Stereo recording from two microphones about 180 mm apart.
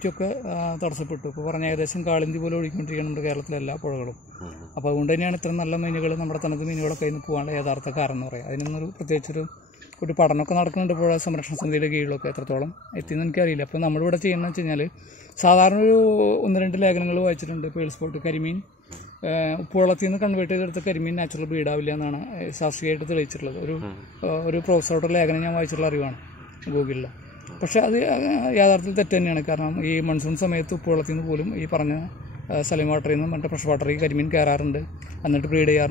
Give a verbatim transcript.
ഒക്കെ തടസ്സപ്പെട്ടു. ഇപ്പോൾ പറഞ്ഞ ഏകദേശം കാളിന്തി പോലെ ഒഴുകിക്കൊണ്ടിരിക്കുകയാണ് നമ്മുടെ കേരളത്തിലെ എല്ലാ പുഴകളും. അപ്പോൾ അതുകൊണ്ട് തന്നെയാണ് ഇത്ര നല്ല മീനുകൾ നമ്മുടെ തനത് മീനുകളൊക്കെ ഇന്ന് പോകാനുള്ള യഥാർത്ഥ കാരണം എന്ന് പറയാം. അതിനൊന്നൊരു പ്രത്യേകിച്ചൊരു ഒരു പഠനമൊക്കെ നടക്കുന്നുണ്ട് പുഴ സംരക്ഷണ സമിതിയുടെ കീഴിലൊക്കെ. എത്രത്തോളം എത്തിയെന്ന് എനിക്കറിയില്ല. അപ്പോൾ നമ്മളിവിടെ ചെയ്യുന്നത് വെച്ച് കഴിഞ്ഞാൽ സാധാരണ ഒരു ഒന്ന് രണ്ട് ലേഖനങ്ങൾ വായിച്ചിട്ടുണ്ട്. പേൾ സ്പോട്ട് കരിമീൻ ഉപ്പുവെള്ളത്തിൽ നിന്ന് കൺവേർട്ട് ചെയ്തെടുത്ത കരിമീൻ നാച്ചുറൽ ബ്രീഡാവില്ല എന്നാണ് ശാസ്ത്രീയമായിട്ട് തെളിയിച്ചിട്ടുള്ളത്. ഒരു ഒരു പ്രൊഫസറുടെ ലേഖനം ഞാൻ വായിച്ചിട്ടുള്ള അറിവാണ് ഗൂഗിളിൽ. പക്ഷേ അത് യാഥാർത്ഥ്യത്തിൽ തെറ്റ് തന്നെയാണ്. കാരണം ഈ മൺസൂൺ സമയത്ത് ഉപ്പുവെള്ളത്തിൽ നിന്ന് പോലും ഈ പറഞ്ഞ സലൈൻ വാട്ടറിൽ നിന്ന് മറ്റേ ഫ്രഷ് വാട്ടറിൽ കരിമീൻ കയറാറുണ്ട്, എന്നിട്ട് ബ്രീഡ് ചെയ്യാറുണ്ട്.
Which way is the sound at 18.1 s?
40° left (ahead or behind).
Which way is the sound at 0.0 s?
45° left (ahead or behind).